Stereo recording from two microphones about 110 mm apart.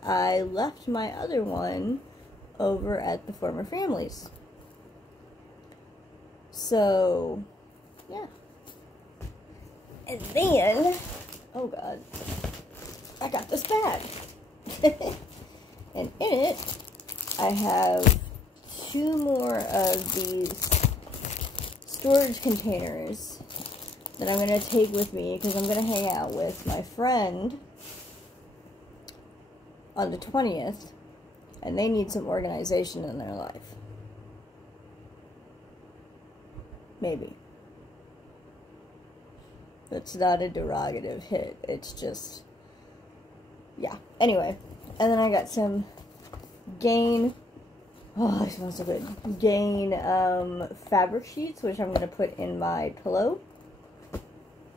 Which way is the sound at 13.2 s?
40° left (ahead or behind).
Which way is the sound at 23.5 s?
55° left (ahead or behind).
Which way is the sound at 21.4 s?
45° left (ahead or behind).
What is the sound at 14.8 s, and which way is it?
A woman's voice, 35° left (ahead or behind).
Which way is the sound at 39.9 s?
40° left (ahead or behind).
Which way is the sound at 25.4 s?
55° left (ahead or behind).